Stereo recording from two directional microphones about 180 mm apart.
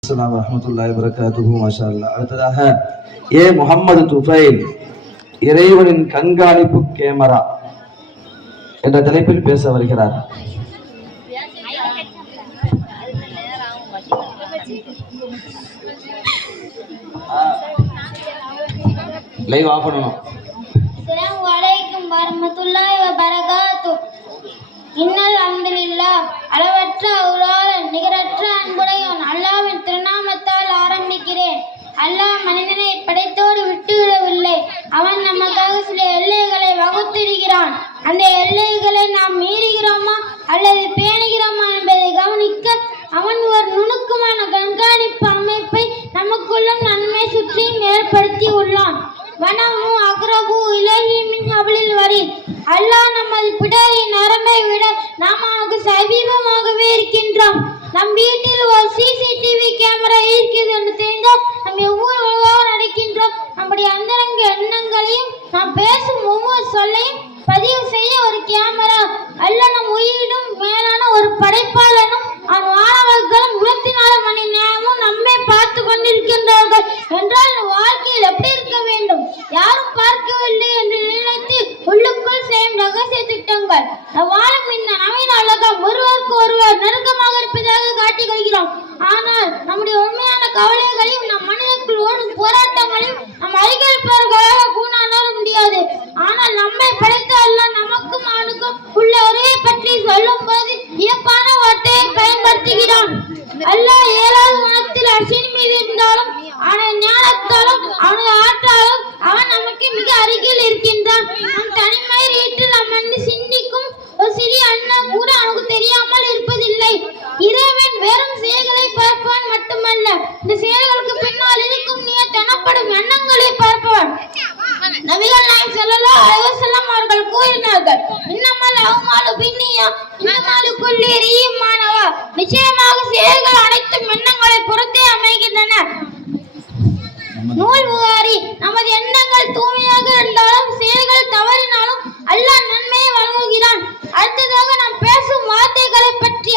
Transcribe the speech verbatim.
அஸ்ஸலாமு வரஹ்மத்துல்லாஹி வபரகாத்துஹு. மாஷாஅல்லாஹ். அடுத்ததாக ஏ முஹம்மது துஃபைல் இறைவனின் கண்காணிப்பு கேமரா என்ற தலைப்பில் பேச வருகிறார். லைவ் ஆஃப் பண்ணணும். அஸ்ஸலாமு அலைக்கும் வரஹ்மத்துல்லாஹி வபரகாத்துஹு. இன்னல் ஹம்துலில்லாஹ் அளவற்ற அருளாளன் நிகரற்ற அன்புடையவன் அல்லாஹ்வின் திருநாமத்தால் ஆரம்பிக்கிறேன். அல்லாஹ் மனிதனை படைத்தோடு விட்டுவிடவில்லை. அவன் நமக்காக சில எல்லைகளை வகுத்திருக்கிறான். அந்த எல்லைகளை நாம் மீறுகிறோமா அல்லது பேணுகிறோமா என்பதை கவனிக்க அவன் ஒரு நுணுக்கமான கண்காணிப்பு அமைப்பை நமக்குள்ளும் நன்மை சுற்றியும் ஏற்படுத்தி உள்ளான். வனமு அக்ரபு இலைஹி மின் ஹப்லில் வரீத். அல்லாஹ் நமது பிடரின் நரம்பை விட நாம் அவனுக்கு சமீபமாகவே இருக்கின்றோம். நம் வீட்டில் ஒரு சிசிடிவி கேமரா இருக்கிறது என்று தெரிந்தால் நாம் எவ்வளவு ஒழுங்காக நடக்கின்றோம். நம்முடைய அந்தரங்க எண்ணங்களையும் நாம் பேசும் ஒவ்வொரு சொல்லையும் பதிவு செய்ய ஒரு கேமரா. அல்லாஹ் நம் உயிரினும் மேலான ஒரு படைப்பாளனும் அவன் மாணவர்களும் இருபத்தி நாலு மணி நேரமும் நம்மை பார்த்து கொண்டிருக்கின்றார்கள் என்றால் வாழ்க்கையில் எப்படி இருக்க வேண்டும்? யாரும் பார்க்கவில்லை என்று நினைத்து உள்ளுக்குள் செய்யும் ரகசிய திட்டங்கள். வாழும் இந்த நவீன உலகம் ஒருவருக்கு ஒருவர் நெருக்கமாக இருப்பதாக காட்டிக் கொள்கிறோம். ஆனால் நம்முடைய உண்மையான கவலைகளையும் நம் மனிதர்கள் ஓடும் போராட்டங்களையும் நம் அதிகரிப்பவர்களாக கூணானால முடியாது. ஆனால் நம்மை படைத்த அல்லாஹ் நமக்கும் அவனுக்கும் உள்ள உறவை பற்றி சொல்லும் போது இயற்பான வார்த்தையை பயன்படுத்துகிறான். அல்லாஹ் ஏழாவது வானத்தில் அர்ஷின் மீது இருந்தாலும் அவனது ஞானத்தாலும் அவனது ஆற்றாலும் அவன் நமக்கு மிக அருகில் இருக்கின்றான். நம் தனிமை வீட்டில் அமர்ந்து சிந்திக்கும் ஒரு சிறிய அண்ணன் கூட அவனுக்கு தெரியாமல் இருப்பதில்லை. இறைவன் வெறும் செயல்களை பார்ப்பவன் மட்டுமல்ல, இந்த செயல்களுக்கு பின்னால் இருக்கும் நியத் எனப்படும் எண்ணங்களை பார்ப்பவன். நபிகள் நாயகம் ஸல்லல்லாஹு அலைஹி வஸல்லம் அவர்கள் கூறினார்கள், இன்னமல் அஅமாலு பின்னியா இன்னமல் லிக்குல்லி இம்ரிஇன் மா நவா. நிச்சயமாக செயல்கள் அனைத்தும் எண்ணங்களை பொறுத்தே அமைகின்றன. நூல் புகாரி. நமது எண்ணங்கள் தூய்மையாக இருந்தாலும் செயல்கள் தவறினாலும் அல்லாஹ் நன்மையை வழங்குகிறான். அடுத்ததாக நாம் பேசும் வார்த்தைகளை பற்றி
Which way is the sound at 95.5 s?
20° right (ahead or behind).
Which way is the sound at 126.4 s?
20° right (ahead or behind).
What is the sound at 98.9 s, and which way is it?
Child singing, 20° right (ahead or behind).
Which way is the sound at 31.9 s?
20° right (ahead or behind).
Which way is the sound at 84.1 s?
20° right (ahead or behind).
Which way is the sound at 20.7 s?
30° right (ahead or behind).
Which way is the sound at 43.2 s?
20° right (ahead or behind).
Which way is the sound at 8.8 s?
25° right (ahead or behind).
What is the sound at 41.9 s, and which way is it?
Child singing, 20° right (ahead or behind).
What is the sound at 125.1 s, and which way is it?
A child's voice, 25° right (ahead or behind).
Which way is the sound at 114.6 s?
20° right (ahead or behind).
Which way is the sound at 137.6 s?
20° right (ahead or behind).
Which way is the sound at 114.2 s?
25° right (ahead or behind).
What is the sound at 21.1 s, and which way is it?
Child singing, 25° right (ahead or behind).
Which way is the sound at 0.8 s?
25° right (ahead or behind).